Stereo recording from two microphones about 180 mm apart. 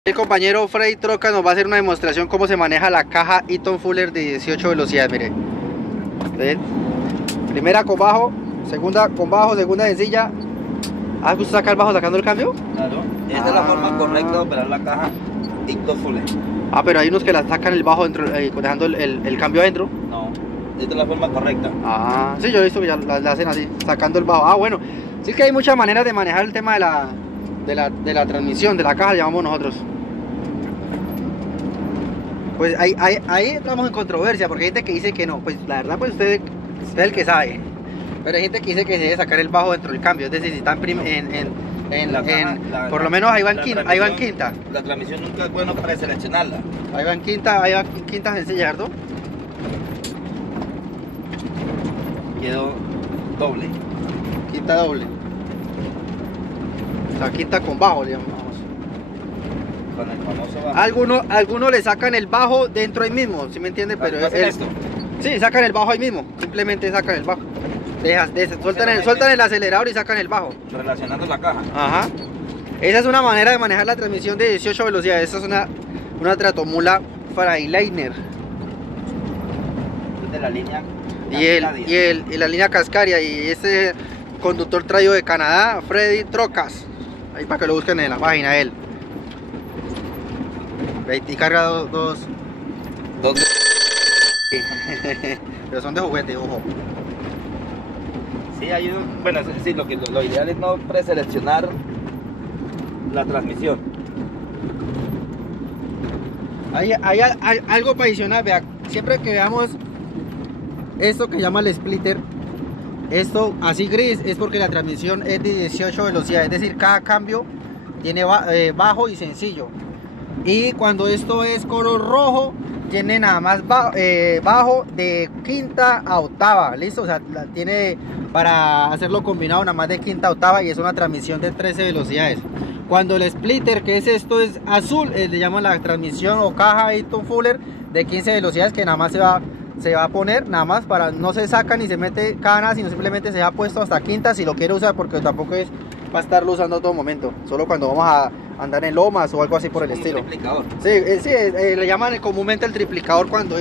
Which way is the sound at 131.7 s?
35° left (ahead or behind).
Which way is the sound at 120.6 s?
35° left (ahead or behind).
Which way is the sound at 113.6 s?
35° left (ahead or behind).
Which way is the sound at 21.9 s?
10° left (ahead or behind).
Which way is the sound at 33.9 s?
15° left (ahead or behind).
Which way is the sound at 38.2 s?
30° left (ahead or behind).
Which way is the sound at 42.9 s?
5° left (ahead or behind).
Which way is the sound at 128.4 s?
35° left (ahead or behind).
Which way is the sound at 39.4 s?
5° left (ahead or behind).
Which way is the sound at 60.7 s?
10° left (ahead or behind).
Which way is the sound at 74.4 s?
10° left (ahead or behind).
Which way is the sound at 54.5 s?
25° left (ahead or behind).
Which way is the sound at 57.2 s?
5° left (ahead or behind).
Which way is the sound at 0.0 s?
Centre (ahead or behind).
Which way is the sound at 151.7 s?
10° left (ahead or behind).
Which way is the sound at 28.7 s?
15° left (ahead or behind).